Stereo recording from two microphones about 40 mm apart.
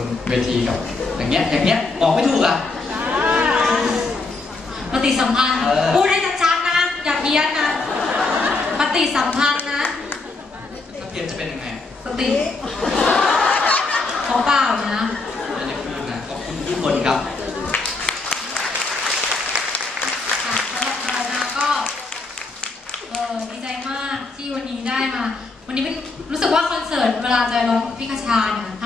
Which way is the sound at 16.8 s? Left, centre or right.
Centre.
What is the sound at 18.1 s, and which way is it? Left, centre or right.
Applause, centre.